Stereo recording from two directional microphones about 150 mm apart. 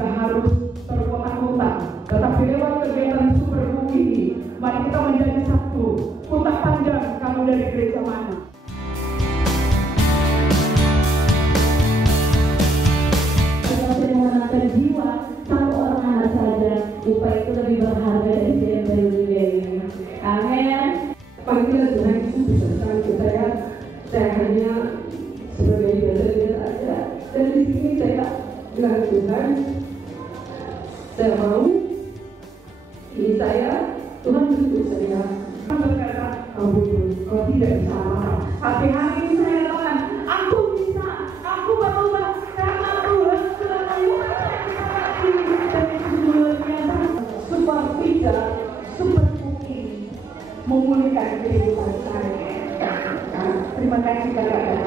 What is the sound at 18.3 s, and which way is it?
Music, 15° right (ahead or behind).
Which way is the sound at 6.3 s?
15° right (ahead or behind).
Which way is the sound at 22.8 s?
20° right (ahead or behind).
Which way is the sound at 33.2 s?
15° right (ahead or behind).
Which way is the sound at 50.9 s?
20° right (ahead or behind).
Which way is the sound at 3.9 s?
20° right (ahead or behind).